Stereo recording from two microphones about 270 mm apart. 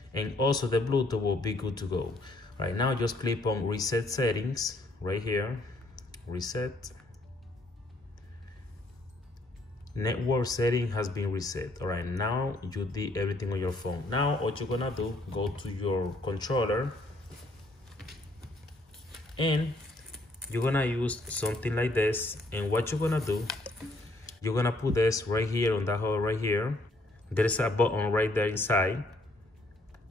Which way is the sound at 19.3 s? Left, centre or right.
Centre.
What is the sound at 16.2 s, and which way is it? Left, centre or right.
Speech, centre.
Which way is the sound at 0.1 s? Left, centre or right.
Centre.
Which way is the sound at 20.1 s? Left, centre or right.
Centre.